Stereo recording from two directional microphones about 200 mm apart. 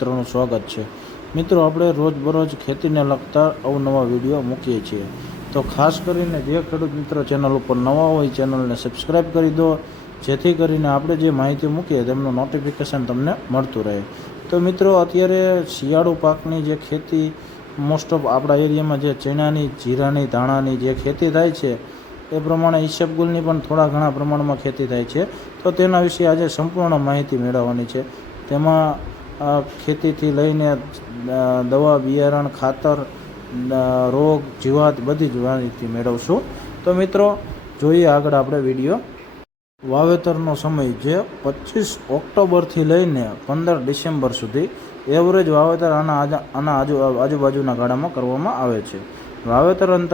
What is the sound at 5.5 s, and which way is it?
Speech, 20° left (ahead or behind).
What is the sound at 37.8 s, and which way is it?
A man's voice, 15° left (ahead or behind).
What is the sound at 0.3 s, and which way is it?
Speech, 20° left (ahead or behind).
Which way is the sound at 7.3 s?
20° left (ahead or behind).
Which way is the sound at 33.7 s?
15° left (ahead or behind).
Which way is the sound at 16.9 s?
15° left (ahead or behind).